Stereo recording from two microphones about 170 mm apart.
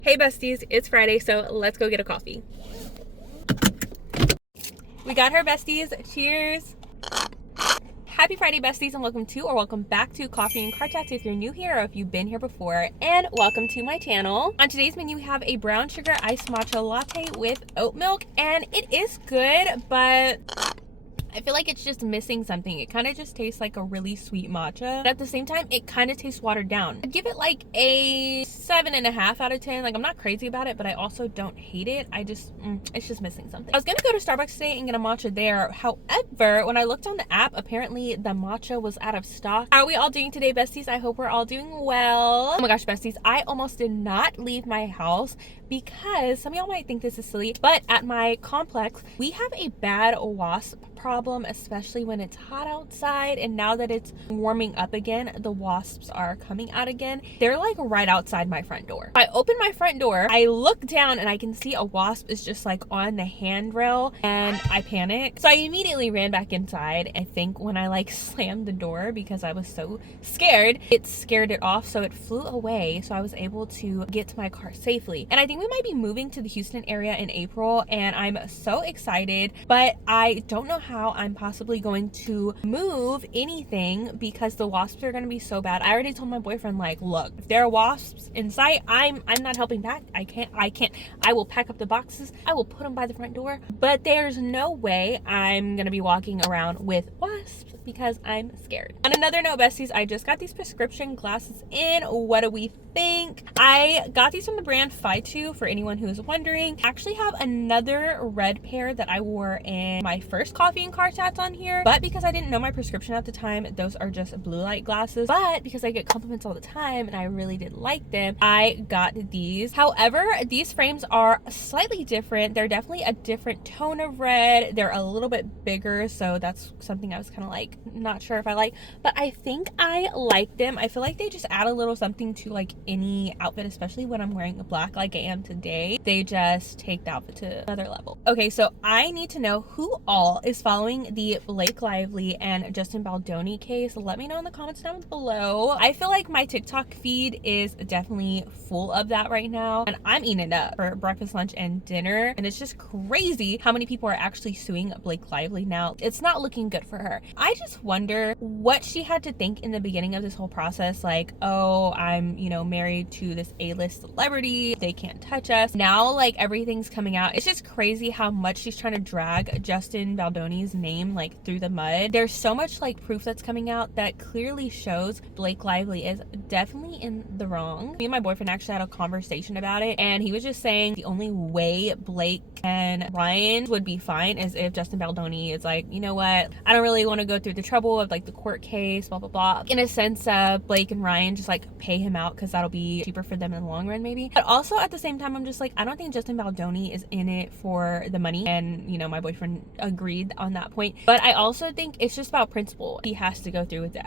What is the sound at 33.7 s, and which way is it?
A woman's voice, 10° right (ahead or behind).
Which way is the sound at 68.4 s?
10° right (ahead or behind).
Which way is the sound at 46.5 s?
10° right (ahead or behind).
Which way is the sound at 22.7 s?
10° right (ahead or behind).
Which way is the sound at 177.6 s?
10° right (ahead or behind).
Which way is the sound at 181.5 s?
15° right (ahead or behind).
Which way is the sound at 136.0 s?
10° right (ahead or behind).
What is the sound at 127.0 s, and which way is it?
A woman's voice, 10° right (ahead or behind).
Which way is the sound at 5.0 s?
10° right (ahead or behind).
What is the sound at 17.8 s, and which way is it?
Speech, 10° right (ahead or behind).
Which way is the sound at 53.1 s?
10° right (ahead or behind).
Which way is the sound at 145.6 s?
10° right (ahead or behind).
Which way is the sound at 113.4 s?
10° right (ahead or behind).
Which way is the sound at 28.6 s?
10° right (ahead or behind).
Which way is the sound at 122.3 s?
10° right (ahead or behind).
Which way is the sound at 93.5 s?
10° right (ahead or behind).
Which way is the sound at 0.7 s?
5° right (ahead or behind).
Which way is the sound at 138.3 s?
15° right (ahead or behind).